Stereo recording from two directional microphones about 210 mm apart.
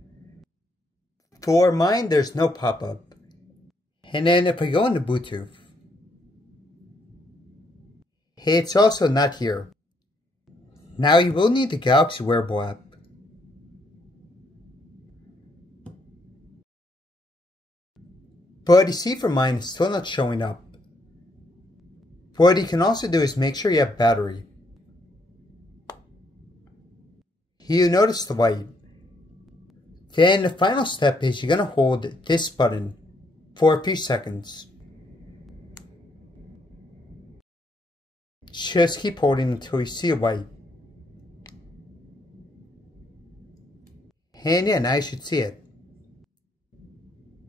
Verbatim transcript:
For mine, there's no pop-up. And then if I go into Bluetooth, it's also not here. Now you will need the Galaxy Wearable app. But you see for mine, it's still not showing up. What you can also do is make sure you have battery. You notice the light. Then the final step is you're going to hold this button for a few seconds. Just keep holding until you see a light. And yeah, now you should see it.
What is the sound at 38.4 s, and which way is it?
Speech, 20° left (ahead or behind).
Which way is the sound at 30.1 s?
20° left (ahead or behind).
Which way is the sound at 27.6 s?
20° left (ahead or behind).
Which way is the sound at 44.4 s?
20° left (ahead or behind).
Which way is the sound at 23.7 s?
20° left (ahead or behind).